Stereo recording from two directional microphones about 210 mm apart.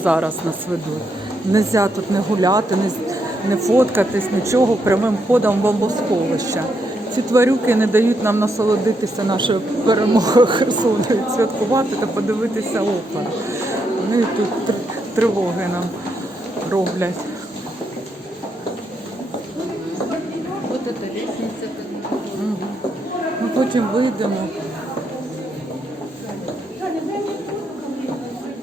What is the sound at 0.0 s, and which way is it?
Speech, 5° right (ahead or behind).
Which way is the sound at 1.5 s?
15° right (ahead or behind).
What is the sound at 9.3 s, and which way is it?
Speech, 20° right (ahead or behind).